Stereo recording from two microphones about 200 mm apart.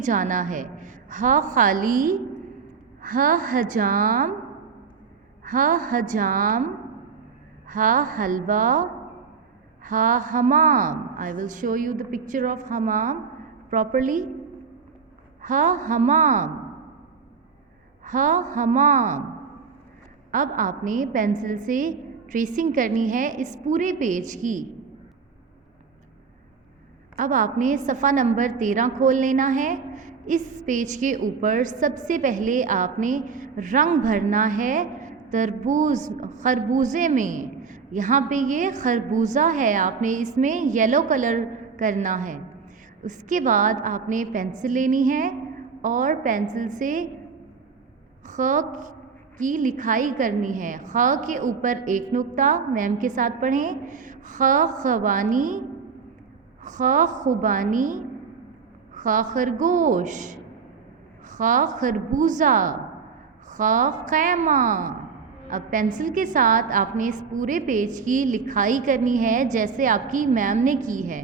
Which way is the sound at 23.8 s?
40° right (ahead or behind).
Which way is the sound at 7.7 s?
40° right (ahead or behind).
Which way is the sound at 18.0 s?
40° right (ahead or behind).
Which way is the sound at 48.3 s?
40° right (ahead or behind).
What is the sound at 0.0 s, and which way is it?
A woman's voice, 40° right (ahead or behind).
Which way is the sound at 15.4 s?
40° right (ahead or behind).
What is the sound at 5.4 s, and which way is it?
A woman's voice, 40° right (ahead or behind).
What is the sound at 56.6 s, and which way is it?
A woman's voice, 40° right (ahead or behind).